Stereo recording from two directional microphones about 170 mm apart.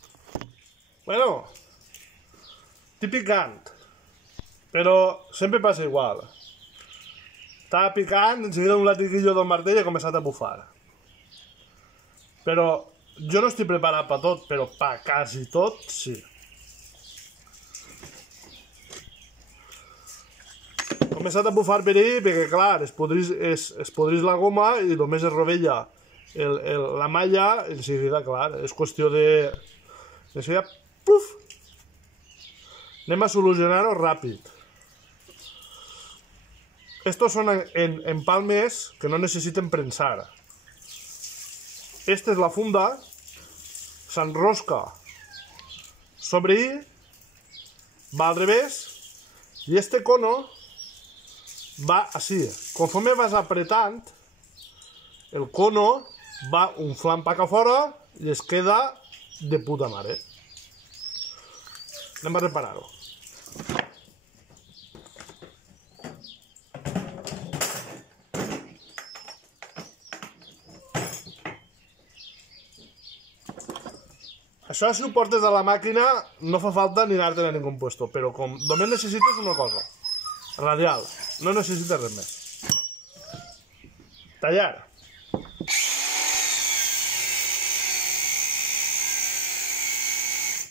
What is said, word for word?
Bueno, estic picant, però sempre passa igual. Estava picant, en seguida un latiguillo del martell ha començat a bufar. Però jo no estic preparat per tot, però per quasi tot, sí. He començat a bufar per ahí perquè, clar, es podrís, es, es podrís la goma i només es rovella el, el, la malla, en seguida, clar, és qüestió de... En seguida, puf! Anem a solucionar-ho ràpid. Estos són en, en palmes que no necessiten prensar. Esta és la funda, s'enrosca sobre ahí, va al revés, i este cono va així. Conforme vas apretant, el cono va unflant cap a fora i es queda de puta mare. Anem a reparar-ho. Això, si ho portes a la màquina, no fa falta ni anar-te'n a ningú puesto, però com només necessites una cosa, radial, no necessites res més. Tallar.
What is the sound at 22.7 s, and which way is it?
Speech, 35° left (ahead or behind).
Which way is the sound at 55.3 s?
40° left (ahead or behind).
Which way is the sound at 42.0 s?
40° left (ahead or behind).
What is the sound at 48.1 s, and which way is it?
Speech, 35° left (ahead or behind).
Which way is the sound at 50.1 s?
40° left (ahead or behind).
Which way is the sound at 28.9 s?
30° left (ahead or behind).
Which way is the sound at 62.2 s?
35° left (ahead or behind).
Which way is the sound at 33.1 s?
30° left (ahead or behind).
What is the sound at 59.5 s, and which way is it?
Speech, 30° left (ahead or behind).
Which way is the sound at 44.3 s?
25° left (ahead or behind).